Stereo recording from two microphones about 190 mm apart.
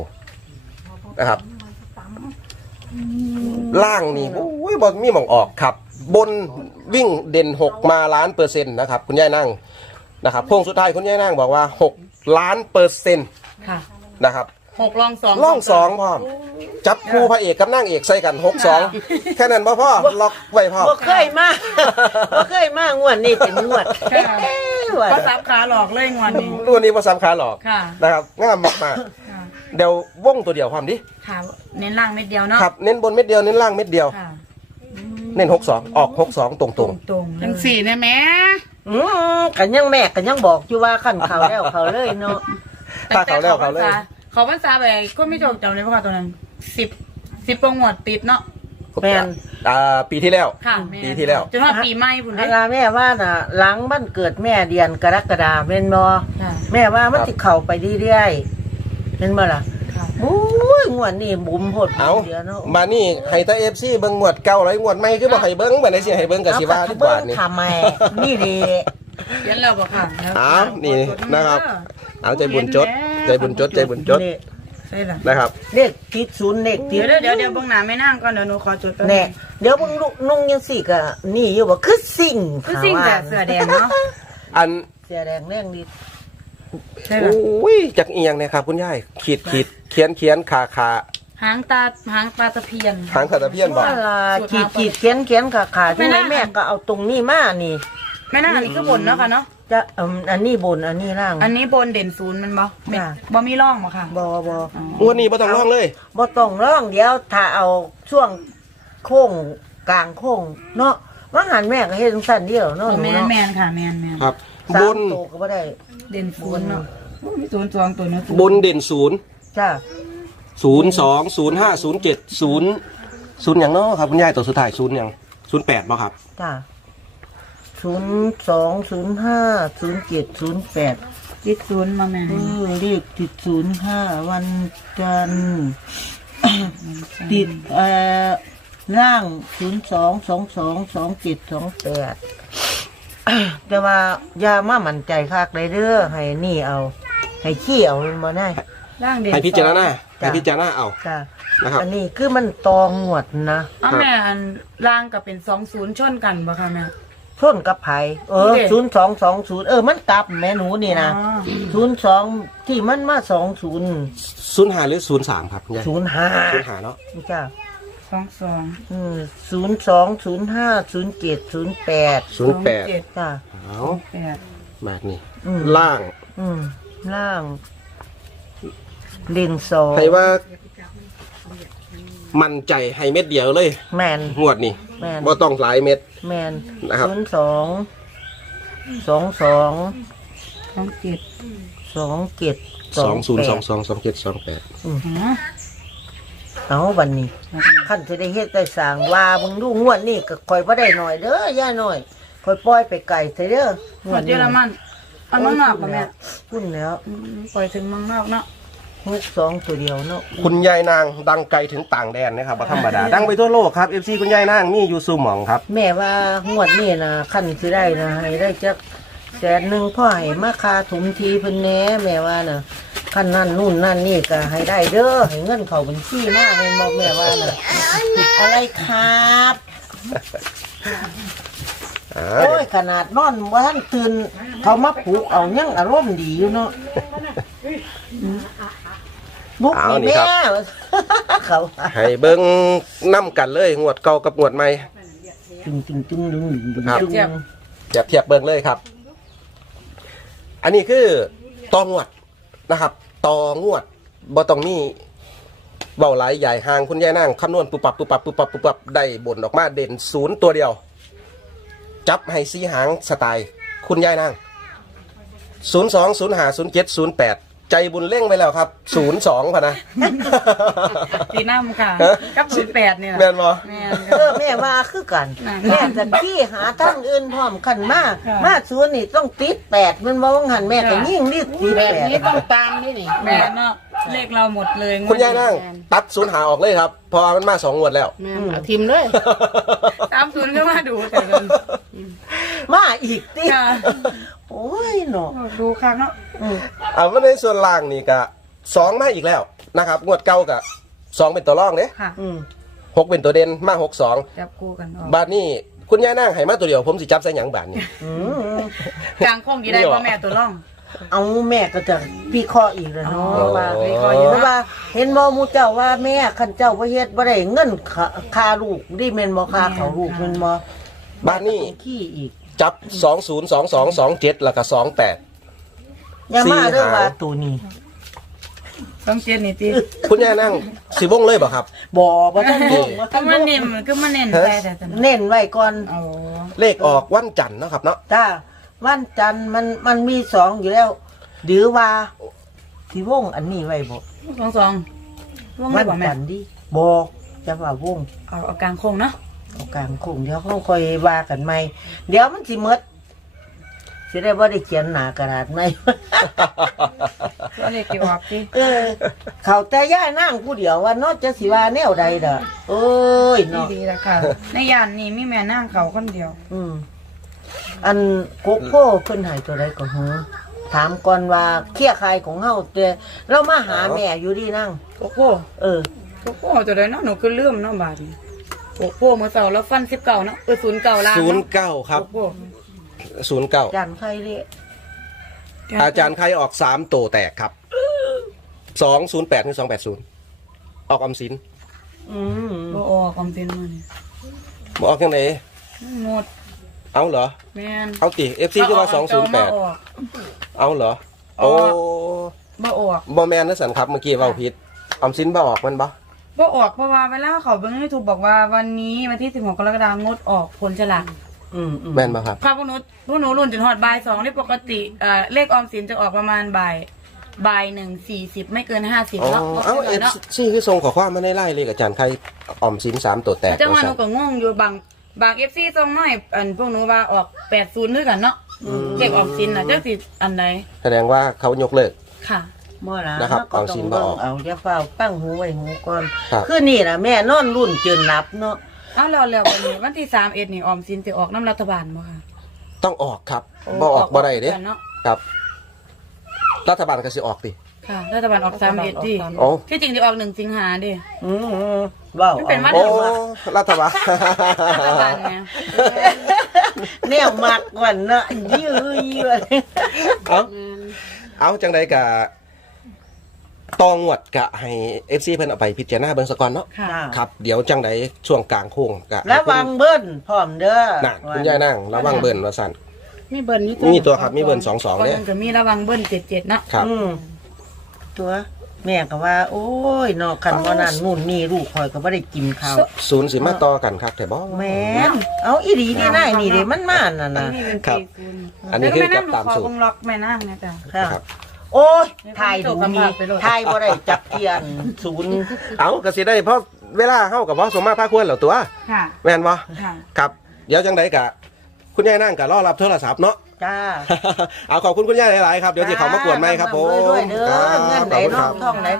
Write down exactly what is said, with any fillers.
นะครับล่างนี่โอ้ยบอลมีหม่องออกครับบนวิ่งเด่นหกมาล้านเปอร์เซ็นต์นะครับคุณยายนั่งนะครับพวงสุดท้ายคุณยายนั่งบอกว่าหกล้านเปอร์เซ็นต์นะครับหกล่องสองล่องสองพร้อมจับคู่พระเอกกับนางเอกใส่กันหกสองแค่นั้นพ่อพ่อล็อกไว้พ่อบ่เคยมากบ่เคยมากงวดนี้เป็นงวดภาษาขาหลอกเลยงวดนี้รุ่นนี้ภาษาขาหลอกนะครับง่ายมากๆเดี๋ยวว่องตัวเดียวความดิค่ะเน้นล่างเม็ดเดียวเนาะครับเน้นบนเม็ดเดียวเน้นล่างเม็ดเดียวเน้นหกสองออกหกสองตรงตรงตรงทั้งสี่นะแม่กันยังแม่กันยังบอกอยู่ว่าขั้นเขาแล้วเขาเลยเนาะถ้าเขาแล้วเขาเลยเขาพรรษาไปก็ไม่จบจำเลยเพราะว่าตัวนั้นสิบสิบปงวดติดเนาะแม่อ่าปีที่แล้วค่ะปีที่แล้วจนว่าปีใหม่พุ่นเลยแม่ว่าน่ะหลังบ้านเกิดแม่เดือนกรกฎาคมเป็นบ่แม่ว่ามันติดเข่าไปเรื่อยๆเป็นบ่ล่ะโอ้ยงวดนี่บุ๋มโหดเอามานี่ไฮตาเอฟซีเบิ้งงวดเก่าไรงวดใหม่คือบ่ให้เบิ้งเหมือนไอ้สิให้เบิ้งกับสิว่าที่บาทนี่ทำไมนี่ดียันเราบ่ค่ะอ้าวนี่นะครับเอาใจบุญจดใจบุญจดใจบุญจดนะครับเลขติดศูนย์เลขติดเดี๋ยวเดี๋ยวเดี๋ยวเบิ้งหน้าไม่นั่งก่อนเดี๋ยวหนูขอจดแน่เดี๋ยวเบิ้งนุ่งยังสิกะนี่อยู่บ่คือสิ่งคือสิ่งแต่เสื้อแดงเนาะอันเสื้อแดงแรงดีโอ้ยจากเอียงเนี่ยครับคุณยายขีดขีดเขียนเขียนขาขาหางตาหางตาตะเพียนหางตาตะเพียนบอกขีดขีดเขียนเขียนขาขาที่ไหนแม่ก็เอาตรงนี้มานี่แม่น่าอันนี้คือบนเนาะค่ะเนาะจะอันนี้บนอันนี้ล่างอันนี้บนเด่นศูนย์มันบ่บ่มีร่องบ่ค่ะบ่บ่วันนี้บ่ต้องร่องเลยบ่ต้องร่องเดี๋ยวถ้าเอาช่วงโค้งกลางโค้งเนาะว่าหันแม่ก็เฮ็ดสั้นเดียวเนาะแม่นแม่นค่ะแม่นแม่นครับบนโตก็บ่ได้เด่นศูนย์เนาะมีศูนย์สองตัวเนาะบนเด่นศูนย์จ้าศูนย์สองศูนย์ห้าศูนย์เจ็ดศูนย์ศูนย์อย่างเนาะครับคุณยายตัวสุดท้ายศูนย์อย่างศูนย์แปดบ่ครับจ้าศูนย์สองศูนย์ห้าศูนย์เจ็ดศูนย์แปดติดศูนย์มาแม่เรียกติดศูนย์ห้าวันจันทร์ติดเอ่อล่างศูนย์สองสองสองสองเจ็ดสองแปดแต่ว่ายามามั่นใจคักเลยเด้อให้นี่เอาให้ขี้เอามาได้ร่างเด่นให้พิจารณาให้พิจารณาเอานะครับอันนี้คือมันตองหวดนะอ้าวแม่อันร่างกับเป็นสองศูนย์ชนกันบ่คะแม่ชนกับไผ่เออศูนย์สองสองศูนย์เออมันกลับแม่หนูนี่นะศูนย์สองที่มันมาสองศูนย์ศูนย์ห้าหรือศูนย์สามครับศูนย์ห้าศูนย์ห้าเนาะนี่จ้าสองสองอืมศูนย์สองศูนย์ห้าศูนย์เจ็ดศูนย์แปดศูนย์แปดจ้าเอาแปดแบบนี้ล่างอืมล่างเลนสองใครว่ามั่นใจให้เม็ดเดียวเลยแมนงวดนี่บ่ต้องหลายเม็ดแมนนะครับศูนย์สองสองสองสองเจ็ดสองเจ็ดสองศูนย์สองสองสองเจ็ดสองแปดเอาวันนี้ขั้นจะได้เฮ็ดได้สั่งว่ามึงดูงวดนี่ก็คอยบ่ได้หน่อยเด้อย่าหน่อยคอยปล่อยไปไก่เถอะเด้องวดเยอรมันอันมังนอกป่ะแม่พุ่นแล้วปล่อยถึงมังนอกเนาะหกสองตัวเดียวเนาะคุณยายนางดังไกลถึงต่างแดนนะครับธรรมดาดังไปทั่วโลกครับเอฟซีคุณยายนางมีอยู่ซูหม่องครับแม่ว่างวดนี่นะขั้นจะได้นะให้ได้จักแสนหนึ่งพ่อให้มาคาถุงทีเพิ่นแหน่แม่ว่านะขั้นนั่นนู่นนั่นนี่ก็ให้ได้เด้อให้เงินเขาบัญชีหน้าแม่บอกแม่ว่านะอะไรครับโอ้ยขนาดนอนว่าท่านตื่นเขามาปลุกเอายังอารมณ์ดีอยู่เนาะลุกแม่เขาให้เบิ้งน้ำกันเลยงวดเก่ากับงวดใหม่ตึงตึงตึงตึงครับเทียบเทียบเบิ้งเลยครับอันนี้คือตองวดนะครับตองวดบ่ต้องมีเบาไหลใหญ่ห่างคุณยายนั่งคำนวณปุบปับปุบปับปุบปับปุบปับได้บนออกมาเด่นศูนย์ตัวเดียว จับให้สีหางสไตล์คุณยายนางศูนย์สองศูนย์ห้าศูนย์เจ็ดศูนย์แปดใจบุญเล่งไปแล้วครับศูนย์สองพะนะสีน้ำค่ะกับศูนย์แปดเนี่ยแม่นบ่เออแม่ว่าคือกันแม่จะขี้หาทั้งอื่นพร้อมกันมามาศูนย์นี่ต้องติดแปดมันบ่หันแม่ก็ยิ่งรีบติดแปดนี่ต้องตามนี่นี่แม่เนาะเลขเราหมดเลยคุณยายนั่งตัดศูนย์หาออกเลยครับพอมันมาสองงวดแล้วเอาทิมเลยตามศูนย์ก็มาดูแต่กันมาอีกติโอ้ยเนาะดูครั้งเนาะเอาว่าในส่วนล่างนี่ก็สองมาอีกแล้วนะครับงวดเก่ากับสองเป็นตัวรองเนี่ยหกเป็นตัวเด่นมาหกสองจับคู่กันบาทนี่คุณย่านั่งให้มาตัวเดียวผมสิจับใส่หยังบาทนี่กลางโค้งกี่ได้พ่อแม่ตัวรองเอาแม่ก็จะพี่ข้ออีกแล้วเนาะว่าพี่ข้ออีกว่าเห็นบ่มูเจ้าว่าแม่ขันเจ้าว่าเฮ็ดบ่ได้เงินค่าลูกดิแม่นบ่ค่าเขาลูกแม่นบ่บาทนี่ขี้อีกจับสองศูนย์สองสองสองเจ็ดแล้วก็สองแปดอย่ามาเรื่องว่าตัวนี้ต้องเจ็ดนี่ตีคุณย่านั่งสีวงเลยบ่ครับบ่บ่ต้องวงก็มันเน้นก็มันเน้นไปแต่เน้นไว้ก่อนเลขออกวันจันทร์นะครับเนาะจ้าวันจันทร์มันมันมีสองอยู่แล้วหรือว่าสีวงอันนี้ไว้บ่สองสองวันจันทร์ดิบ่จะว่าวงเอาเอากลางโค้งเนาะเอากลางโค้งเดี๋ยวเขาคอยว่ากันไหมเดี๋ยวมันสิหมดสิได้ว่าได้เขียนหนากระดาษไหมก็เลยเกี่ยวกับที่เออเขาแต่ย่านั่งผู้เดียวว่านอกจะสิว่าแนวใดเด้อเอ้ยเนาะดีแล้วค่ะในย่านนี้มีแม่นั่งเขาคนเดียวอืมอันโกโก้เพิ่นหายตัวใดก็หือถามก่อนว่าเครียดใครของเฮาแต่เรามาหาแม่อยู่ดีนั่งโกโก้เออโกโก้ตัวใดเนาะหนูคือเลื่อมเนาะบาดนี้โกโก้เมื่อเสาร์แล้วฟันสิบเก้าเนาะเออศูนย์เก้าล้านศูนย์เก้าครับศูนย์เก้าอาจารย์ใครเรียอาจารย์ใครออกสามโตแตกครับสองศูนย์แปดถึงสองแปดศูนย์ออกออมสินอืมบ่ออกออมสินมาเนี่ยบ่ออกยังไงหมดเอาเหรอแม่นเอาติเอฟซีก็ว่าสองศูนย์แปดเอาเหรอโอ้บ่ออกบ่แมนนะสันครับเมื่อกี้ว่าผิดออมสินบ่ออกมันบ่บ่ออกเพราะว่าเวลาเขาเบิ่งยูทูบบอกว่าวันนี้วันที่สิบหกกรกฎาคมงดออกผลฉลากอืมแม่นป่ะครับค่ะพวกหนูพวกหนูรุ่นจนหอดบ่ายสองที่ปกติเอ่อเลขออมสินจะออกประมาณบ่ายบ่ายหนึ่งสี่สิบไม่เกินห้าสิบเนาะเอ้าเอฟซีคือส่งขอความมาได้ไล่เลยอาจารย์ใครออมสินสามตัวแตกจังหวะหนูก็งงอยู่บางบางเอฟซีส่งน้อยอันพวกหนูว่าออกแปดศูนย์ด้วยกันเนาะเลขออมสินน่ะเจ้าสิอันไหนแสดงว่าเขายกเลิกค่ะเมื่อไหร่นะครับออมสินบ่ออกเอาจะเฝ้าตั้งหูไว้หูก่อนคือนี่แหละแม่นอนรุ่นจนหลับเนาะเอาแล้วแล้ววันนี้วันที่สามเอ็ดนี่ออมสินจะออกน้ำรัฐบาลมั้งค่ะต้องออกครับบ่ออกบ่ได้เด้ครับรัฐบาลก็สิออกดิค่ะรัฐบาลออกสามเอ็ดดิที่จริงจะออกหนึ่งสิงหาดิอืมว้าวไม่เป็นวันเดียวรัฐบาลรัฐบาลเนี่ยแนวมากกว่าเนาะยื้อยื้อเอาเอาจังใดกะตองวดกะให้เอฟซีเพิ่นเอาไปพิจารณาเบิ่งซะก่อนเนาะครับเดี๋ยวจังใดช่วงกลางโค้งกะระวังเบิ้ลพร้อมเด้อน่ะคุณยายนั่งระวังเบิ้ลว่าซั่นมีเบิ้ลนี่ตัวมีตัวครับมีเบิ้ลสองสองเด้อก็มีระวังเบิ้ลเจ็ดเจ็ดเนาะครับอืมตัวแม่ก็ว่าโอ้ยเนาะคันว่านั่นนู่นนี่ลูกข่อยก็บ่ได้กินข้าวศูนย์สิมาต่อกันครับแต่บ่แม่เอาอีหลีนี่ได้นี่เด้มันมาน่ะนะครับอันนี้คือจับตามสูตรล็อกแม่นางนะจ๊ะครับโอ้ยไทยดูมีไทยบ่ได้จับเทียนศูนย์เอาก็สิได้เพราะเวลาเข้ากับว่าสมมาภาคควรเหล่าตัวแม่นบ่ครับเดี๋ยวจังไดกะคุณยายนั่งกะรอรับโทรศัพท์เนาะจ้าเอาขอบคุณคุณยายหลายๆครับเดี๋ยวสิเขามากวนไหมครับผมเงินไหนนอกท่องไหน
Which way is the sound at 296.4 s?
20° left (ahead or behind).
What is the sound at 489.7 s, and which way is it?
Speech, 60° right (ahead or behind).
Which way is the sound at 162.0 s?
25° left (ahead or behind).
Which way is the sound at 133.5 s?
30° left (ahead or behind).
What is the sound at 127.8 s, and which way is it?
Speech, 15° left (ahead or behind).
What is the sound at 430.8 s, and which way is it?
Speech, 25° left (ahead or behind).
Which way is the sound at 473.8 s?
40° left (ahead or behind).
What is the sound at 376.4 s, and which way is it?
Speech, 55° right (ahead or behind).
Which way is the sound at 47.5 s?
60° right (ahead or behind).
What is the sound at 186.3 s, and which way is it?
Speech, 10° left (ahead or behind).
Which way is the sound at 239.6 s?
15° left (ahead or behind).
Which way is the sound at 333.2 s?
60° right (ahead or behind).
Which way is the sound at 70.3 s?
35° left (ahead or behind).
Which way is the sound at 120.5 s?
30° left (ahead or behind).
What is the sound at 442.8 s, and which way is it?
Speech, 30° left (ahead or behind).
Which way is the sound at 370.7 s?
20° left (ahead or behind).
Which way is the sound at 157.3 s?
10° left (ahead or behind).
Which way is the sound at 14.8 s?
60° right (ahead or behind).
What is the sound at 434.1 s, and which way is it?
Speech, centre (ahead or behind).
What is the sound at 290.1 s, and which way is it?
Speech, 60° right (ahead or behind).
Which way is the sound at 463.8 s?
35° left (ahead or behind).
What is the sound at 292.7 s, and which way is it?
A woman's voice, 25° left (ahead or behind).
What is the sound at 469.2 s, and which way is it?
A man's voice, centre (ahead or behind).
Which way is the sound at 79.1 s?
15° left (ahead or behind).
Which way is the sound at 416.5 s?
55° right (ahead or behind).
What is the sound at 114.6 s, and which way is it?
Speech, 15° left (ahead or behind).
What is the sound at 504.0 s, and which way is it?
A man's voice, 35° left (ahead or behind).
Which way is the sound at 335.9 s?
60° right (ahead or behind).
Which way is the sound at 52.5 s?
5° left (ahead or behind).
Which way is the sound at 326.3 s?
15° left (ahead or behind).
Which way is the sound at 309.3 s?
60° right (ahead or behind).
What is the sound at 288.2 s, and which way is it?
Speech, 40° right (ahead or behind).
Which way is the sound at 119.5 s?
15° left (ahead or behind).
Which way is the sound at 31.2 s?
65° right (ahead or behind).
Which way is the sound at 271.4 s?
60° right (ahead or behind).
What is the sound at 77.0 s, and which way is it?
Speech, 65° right (ahead or behind).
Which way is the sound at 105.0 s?
35° left (ahead or behind).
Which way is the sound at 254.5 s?
20° left (ahead or behind).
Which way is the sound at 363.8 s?
60° right (ahead or behind).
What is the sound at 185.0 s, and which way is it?
Music, 5° left (ahead or behind).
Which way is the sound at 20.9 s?
Centre (ahead or behind).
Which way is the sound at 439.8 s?
55° right (ahead or behind).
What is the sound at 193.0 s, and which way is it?
Speech, 35° left (ahead or behind).